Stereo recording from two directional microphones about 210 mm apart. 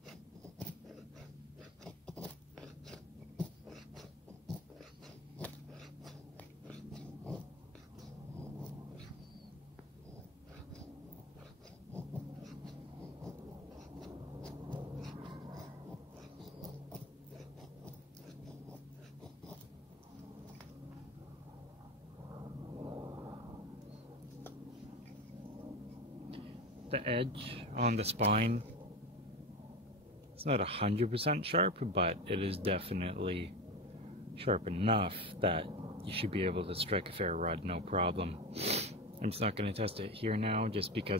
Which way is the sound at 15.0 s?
Centre (ahead or behind).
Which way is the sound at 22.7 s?
20° right (ahead or behind).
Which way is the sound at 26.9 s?
25° right (ahead or behind).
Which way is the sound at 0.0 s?
Centre (ahead or behind).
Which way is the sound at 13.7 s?
Centre (ahead or behind).